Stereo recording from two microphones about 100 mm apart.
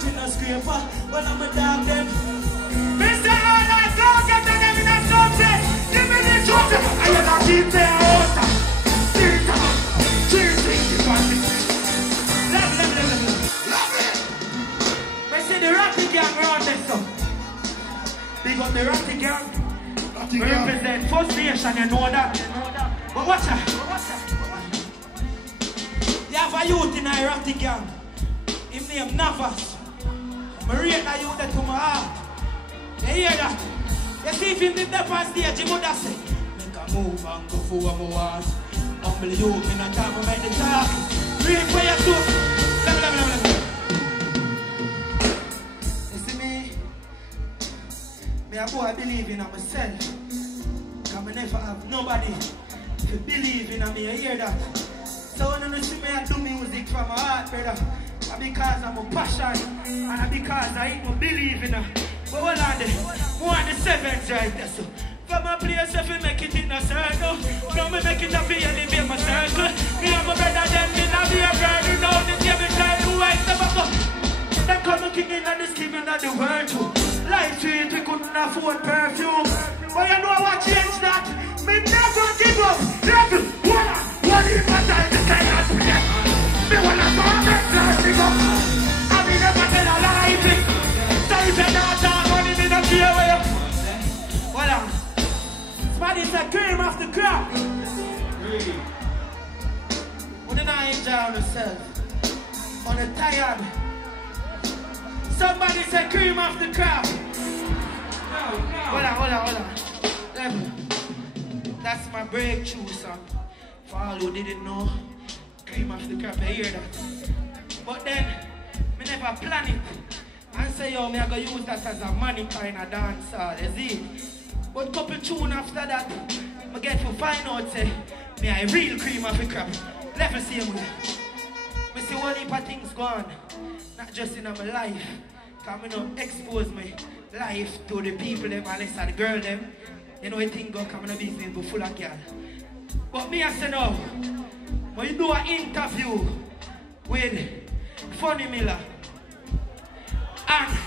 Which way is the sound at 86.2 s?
15° right (ahead or behind).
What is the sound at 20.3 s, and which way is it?
Speech, 20° right (ahead or behind).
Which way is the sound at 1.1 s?
35° right (ahead or behind).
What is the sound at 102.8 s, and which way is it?
Speech, 35° right (ahead or behind).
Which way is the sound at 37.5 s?
10° right (ahead or behind).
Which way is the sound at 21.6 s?
10° right (ahead or behind).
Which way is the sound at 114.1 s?
Centre (ahead or behind).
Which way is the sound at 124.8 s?
10° right (ahead or behind).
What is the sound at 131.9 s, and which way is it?
Speech, 5° right (ahead or behind).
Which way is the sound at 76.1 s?
5° right (ahead or behind).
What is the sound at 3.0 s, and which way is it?
Music, 30° right (ahead or behind).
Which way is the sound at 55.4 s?
35° right (ahead or behind).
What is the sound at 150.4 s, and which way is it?
Speech, 10° right (ahead or behind).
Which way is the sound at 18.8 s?
25° right (ahead or behind).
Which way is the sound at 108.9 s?
15° right (ahead or behind).